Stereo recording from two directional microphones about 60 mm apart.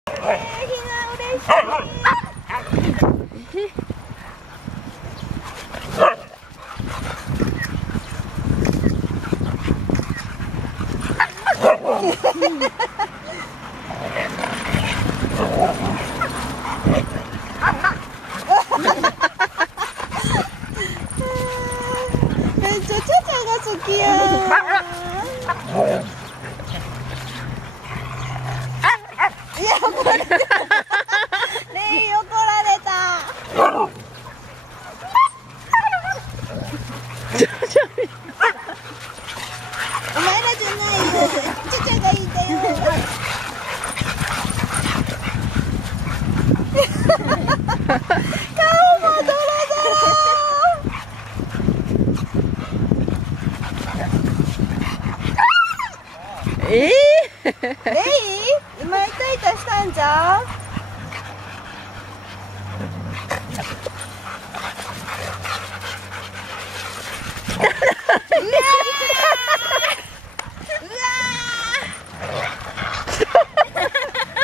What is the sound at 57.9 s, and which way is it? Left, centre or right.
Speech, right.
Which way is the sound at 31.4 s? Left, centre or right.
Right.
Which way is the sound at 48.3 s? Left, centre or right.
Right.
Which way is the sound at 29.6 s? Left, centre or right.
Right.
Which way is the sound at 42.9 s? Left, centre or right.
Centre.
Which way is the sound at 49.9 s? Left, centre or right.
Right.